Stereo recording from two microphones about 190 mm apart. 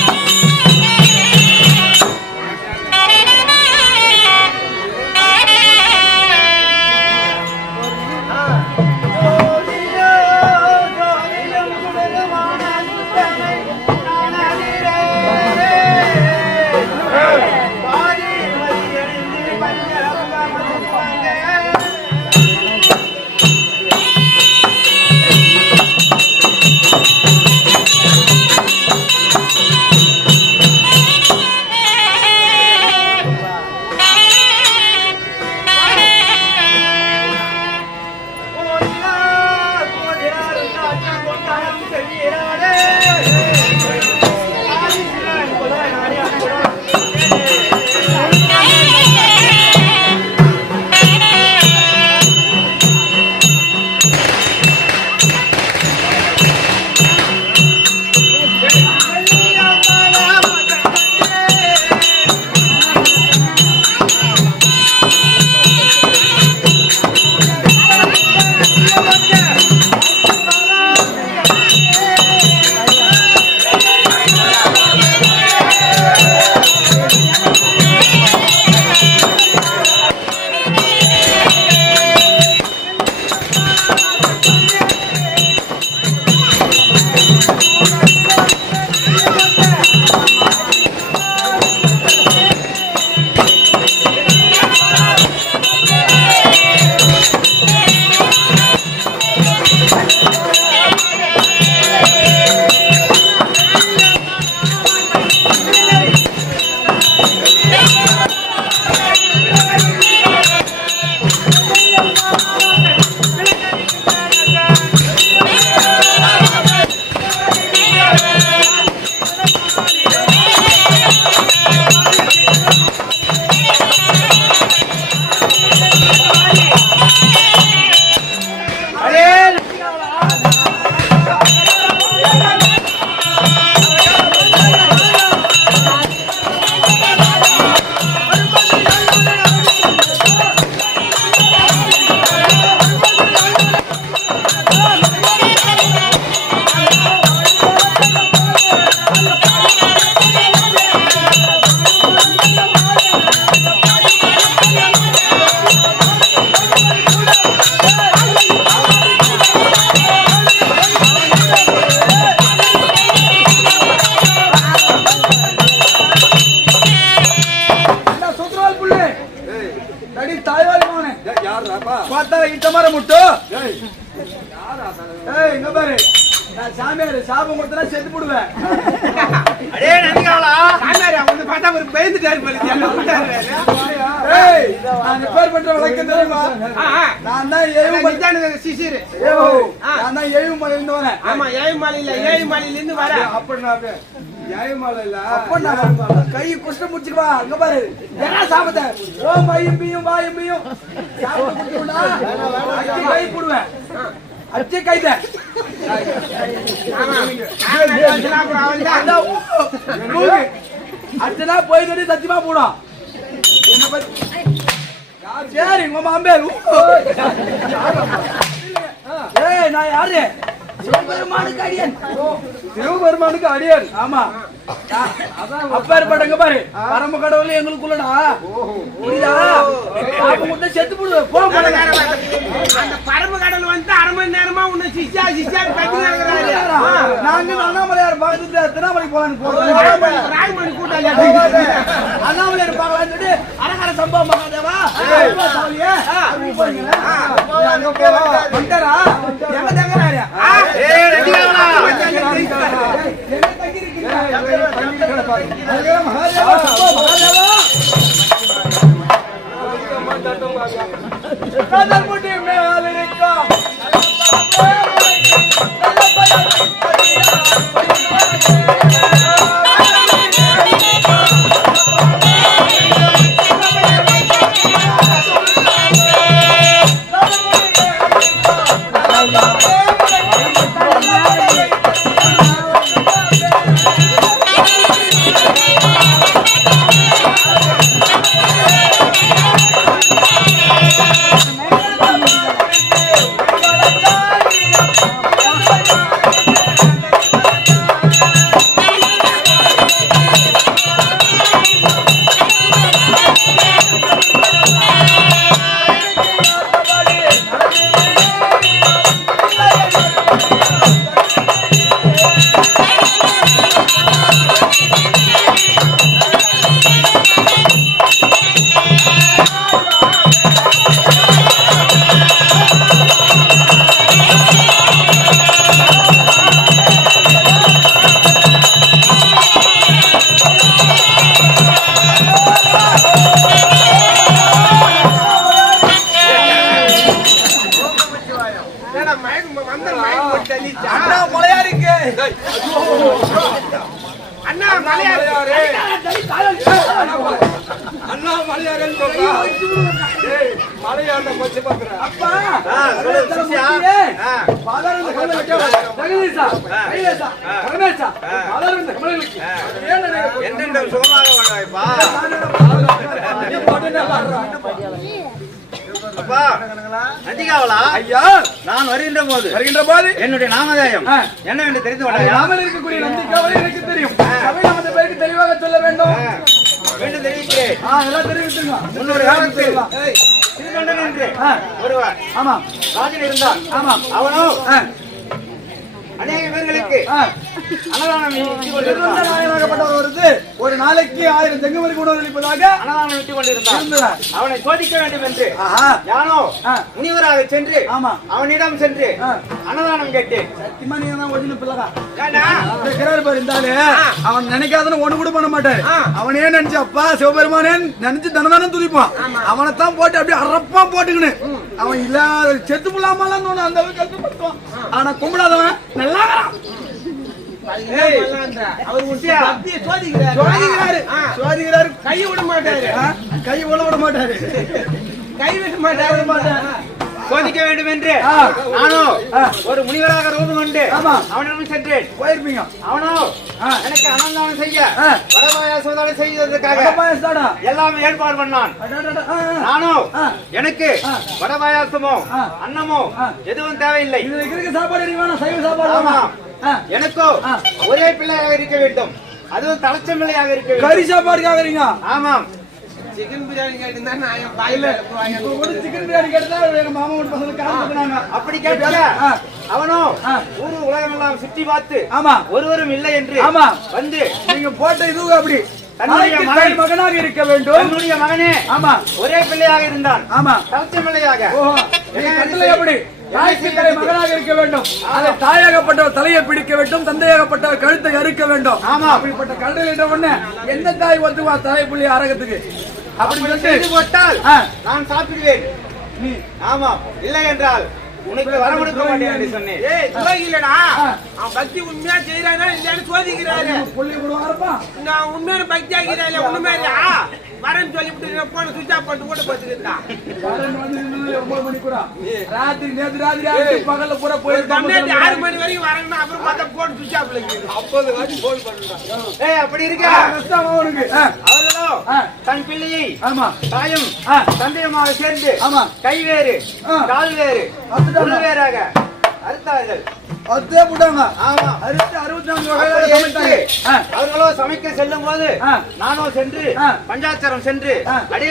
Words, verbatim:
கை குஷ்ட முடிச்சுக்குவா அங்க பாரு என்ன சாப்பிட்ட ஓ மையும் பியும் வாயும் பியும் கை போடுவேன் அச்சே கைத அச்சனா போய் சொல்லி சத்தியமா போடும் சரி உங்க மாம்பேர் ஏய் நான் யாரு சிவபெருமானுக்கு அடியன் சிவபெருமானுக்கு அடியன் ஆமா அப்பேற்பட்டங்க பாரு பரம கடவுள் எங்களுக்குள்ளடா புரியுதா அப்ப முட்ட செத்து போடு போ அந்த பரம கடவுள் வந்து அரை மணி நேரமா உன்னை சிச்சா சிச்சா கட்டி நடக்கறாரு நாங்க அண்ணாமலையார் பாத்துட்டு திருநாமலை போலான்னு போறோம் ராஜமணி கூட்டாளியா அண்ணாமலையார் பார்க்கலாம்னு சொல்லி அரகர சம்பவ மகாதேவா சாலியே அங்க போவா வந்தரா எங்க தேங்கறாரு ஏய் ரெடியாவா என்ன தங்கி இருக்கீங்க தங்கி கிடப்பாரு மகாதேவா மகாதேவா காதல் முடி மேல இருக்கா நான் வருகின்ற போது வருகின்ற போது என்னுடைய நாமதேயம் என்னவென்று தெரிந்து கொண்டால் இருக்கக்கூடிய நந்திக்காவலை எனக்கு தெரியும். நமது பேருக்கு தெளிவாக சொல்ல வேண்டும் என்று தெரிவிக்கிறேன். தெரிவித்துங்க. முன்னொரு காலத்தில் ஒருவர் ஆமா ராஜன் இருந்தார். ஆமா அவனோ அநேக பேர்களுக்கு ஒரு நாளைக்கு ஆயிரம் தெங்குமருக்கு உணவு அளிப்பதாக அன்னதானம் விட்டுக் கொண்டிருந்தார். அவனை சோதிக்க வேண்டும் என்று யானோ முனிவராக சென்று அவனிடம் சென்று அன்னதானம் கேட்டேன். அவன் நினைக்காதன்னு ஒண்ணு கூட பண்ண மாட்டாரு. அவனே நினைச்சு அப்பா சிவபெருமானே நினைச்சு தனதானம் துதிப்பான். அவனைத்தான் போட்டு அப்படியே அரப்பா போட்டுக்கணும். அவன் இல்லாத செத்து புள்ளாமலாம் தோணும் அந்த அளவுக்கு கஷ்டப்படுத்துவான். ஆனா கும்பிடாதவன் நல்லா அவர் சோதிக்கிறாரு சோதிக்கிறாரு கை விட மாட்டாரு கை விட விட மாட்டாரு கை விட மாட்டாரு மாட்டாரு சோதிக்க வேண்டும் என்று நானும் ஒரு முனிவராக ரூபம் கொண்டு அவனிடம் சென்றேன். போயிருப்பீங்க. அவனோ எனக்கு அனந்தானம் செய்ய வடபாயாசோதான செய்வதற்காக எல்லாமே ஏற்பாடு பண்ணான். நானும் எனக்கு வடபாயாசமோ அன்னமோ எதுவும் தேவையில்லை. சாப்பாடு சைவ சாப்பாடு எனக்கோ ஒரே பிள்ளையாக இருக்க வேண்டும். அதுவும் தலைச்சமில்லையாக இருக்க வேண்டும். கறி சாப்பாடுக்காக இருங்க. ஆமாம் சிக்கன் பிரியாணி கேட்டா நான் பாயில சிக்கன் பிரியாணி கேட்டா எங்க மாமா ஒரு பசங்க காரணம் அப்படி கேட்டாங்க. அவனோ ஊரு உலகம் எல்லாம் சுற்றி பார்த்து ஆமா ஒருவரும் இல்லை என்று ஆமா வந்து நீங்க போட்ட இது அப்படி தன்னுடைய மகன் மகனாக இருக்க வேண்டும். தன்னுடைய மகனே ஆமா ஒரே பிள்ளையாக இருந்தான். ஆமா தலைச்சமில்லையாக எப்படி மகனாக இருக்க வேண்டும். அதை தாயாகப்பட்டவர் தலையை பிடிக்க வேண்டும். தந்தையாகப்பட்டவர் கழுத்தை அறுக்க வேண்டும். ஆமா அப்படிப்பட்ட கண்டல் ஒண்ணு எந்த தாய் ஒத்துவா தாய் புள்ளி அரகத்துக்கு அப்படி செய்து போட்டால் நான் சாப்பிடுவேன். ஆமா இல்லை என்றால் உனக்கு வர கொடுக்க மாட்டேன் என்று சொன்னேன். ஏய் துரோகிலடா அவன் பக்தி உண்மையா செய்யறானா இல்லையான்னு சோதிக்கிறாரு. புள்ளி விடுவாருப்பா நான் உண்மையான பக்தி ஆகிறாள் உண்மையா வரேன்னு சொல்லிவிட்டு போன சுவிட்ச் ஆஃப் பண்ணிட்டு கூட போச்சுக்கிட்டான். ஒன்பது மணிக்கூட ராத்திரி நேற்று ராத்திரி பகல்ல பூரா போயிருக்காங்க. ஆறு மணி வரைக்கும் வரேன்னா அப்புறம் பார்த்தா போன் சுவிட்ச் ஆஃப் ஐம்பது வாட்டி போன் பண்ணுறான். ஏய் அப்படி இருக்க அவனுக்கு அவர்களோ தன் பிள்ளையை ஆமா தாயும் தந்தையுமாக சேர்ந்து ஆமா கை வேறு கால் வேறு வேறாக அறுத்தார்கள். அதே போட்டாங்க. ஆமா அறுபத்தி அறுபத்தி நான்கு வகையாக அவர்களோ சமைக்க செல்லும் போது நானோ சென்று பஞ்சாச்சாரம் சென்று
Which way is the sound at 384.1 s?
10° right (ahead or behind).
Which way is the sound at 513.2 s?
5° left (ahead or behind).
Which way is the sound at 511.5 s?
Centre (ahead or behind).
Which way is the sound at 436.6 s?
20° right (ahead or behind).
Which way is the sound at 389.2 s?
10° right (ahead or behind).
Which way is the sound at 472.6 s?
15° left (ahead or behind).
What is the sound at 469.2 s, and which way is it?
Speech, 10° right (ahead or behind).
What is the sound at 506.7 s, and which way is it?
A man's voice, 5° right (ahead or behind).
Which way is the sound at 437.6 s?
15° right (ahead or behind).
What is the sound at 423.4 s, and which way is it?
A man's voice, 5° left (ahead or behind).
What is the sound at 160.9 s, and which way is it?
Music, centre (ahead or behind).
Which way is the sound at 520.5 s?
20° right (ahead or behind).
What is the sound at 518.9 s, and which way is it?
Chopping, centre (ahead or behind).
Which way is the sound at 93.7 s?
Centre (ahead or behind).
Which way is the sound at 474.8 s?
5° right (ahead or behind).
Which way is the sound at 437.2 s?
10° left (ahead or behind).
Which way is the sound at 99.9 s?
5° right (ahead or behind).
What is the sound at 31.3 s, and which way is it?
Bagpipes, 5° left (ahead or behind).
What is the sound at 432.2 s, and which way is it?
A man's voice, 15° right (ahead or behind).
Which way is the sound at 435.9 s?
20° right (ahead or behind).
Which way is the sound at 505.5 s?
10° right (ahead or behind).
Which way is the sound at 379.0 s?
10° left (ahead or behind).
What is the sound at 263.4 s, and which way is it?
Music, centre (ahead or behind).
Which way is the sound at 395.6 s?
15° left (ahead or behind).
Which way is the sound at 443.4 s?
5° right (ahead or behind).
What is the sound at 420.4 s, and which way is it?
A man's voice, centre (ahead or behind).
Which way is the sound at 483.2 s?
5° right (ahead or behind).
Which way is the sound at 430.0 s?
15° left (ahead or behind).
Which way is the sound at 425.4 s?
15° right (ahead or behind).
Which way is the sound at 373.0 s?
10° left (ahead or behind).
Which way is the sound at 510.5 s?
15° left (ahead or behind).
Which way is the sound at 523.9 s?
5° left (ahead or behind).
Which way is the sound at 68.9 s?
Centre (ahead or behind).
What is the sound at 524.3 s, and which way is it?
A man's voice, 15° right (ahead or behind).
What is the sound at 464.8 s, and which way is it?
Speech, 15° right (ahead or behind).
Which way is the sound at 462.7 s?
5° right (ahead or behind).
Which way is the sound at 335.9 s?
5° left (ahead or behind).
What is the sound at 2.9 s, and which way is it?
Music, 5° left (ahead or behind).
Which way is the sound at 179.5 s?
Centre (ahead or behind).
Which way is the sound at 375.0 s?
15° left (ahead or behind).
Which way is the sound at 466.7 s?
15° right (ahead or behind).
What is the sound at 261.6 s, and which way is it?
Music, centre (ahead or behind).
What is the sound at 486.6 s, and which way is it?
A man's voice, 20° right (ahead or behind).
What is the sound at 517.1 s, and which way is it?
A man's voice, centre (ahead or behind).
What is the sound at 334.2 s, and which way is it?
Music, 5° left (ahead or behind).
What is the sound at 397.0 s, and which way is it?
A man's voice, 20° right (ahead or behind).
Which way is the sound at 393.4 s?
5° left (ahead or behind).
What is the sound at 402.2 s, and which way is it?
A man's voice, 10° right (ahead or behind).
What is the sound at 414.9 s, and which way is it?
Speech, centre (ahead or behind).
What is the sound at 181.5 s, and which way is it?
Chatter, 10° right (ahead or behind).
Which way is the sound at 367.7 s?
Centre (ahead or behind).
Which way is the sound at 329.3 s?
5° left (ahead or behind).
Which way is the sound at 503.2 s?
15° right (ahead or behind).